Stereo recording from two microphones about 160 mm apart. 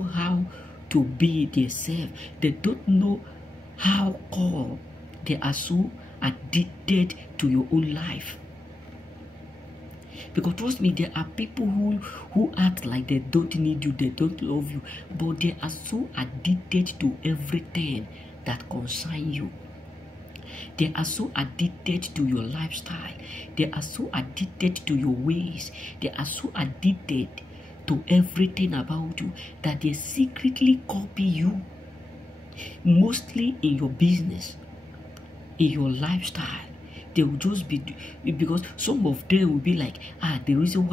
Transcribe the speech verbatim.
how to be themselves. They don't know how come they are so addicted to your own life. Because trust me, there are people who who act like they don't need you, they don't love you, but they are so addicted to everything that concerns you. They are so addicted to your lifestyle. They are so addicted to your ways. They are so addicted to everything about you that they secretly copy you, mostly in your business, in your lifestyle. They will just be, because some of them will be like, ah, the reason why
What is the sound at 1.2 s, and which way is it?
Speech, 5° left (ahead or behind).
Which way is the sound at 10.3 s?
5° left (ahead or behind).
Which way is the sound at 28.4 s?
5° left (ahead or behind).